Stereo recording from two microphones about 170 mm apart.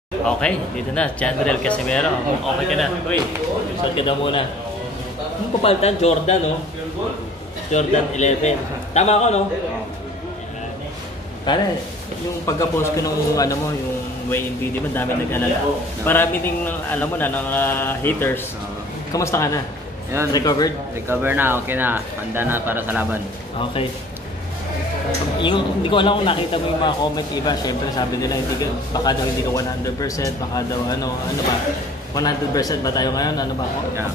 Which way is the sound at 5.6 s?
35° left (ahead or behind).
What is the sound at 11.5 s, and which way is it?
Speech, 30° left (ahead or behind).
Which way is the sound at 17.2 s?
10° left (ahead or behind).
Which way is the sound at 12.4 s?
20° left (ahead or behind).